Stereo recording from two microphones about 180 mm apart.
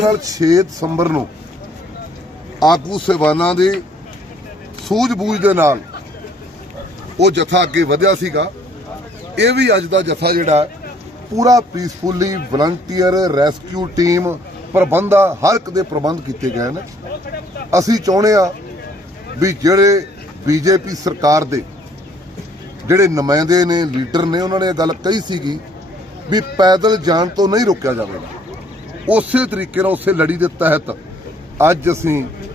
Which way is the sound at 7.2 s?
75° right (ahead or behind).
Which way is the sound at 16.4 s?
20° right (ahead or behind).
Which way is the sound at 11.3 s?
20° right (ahead or behind).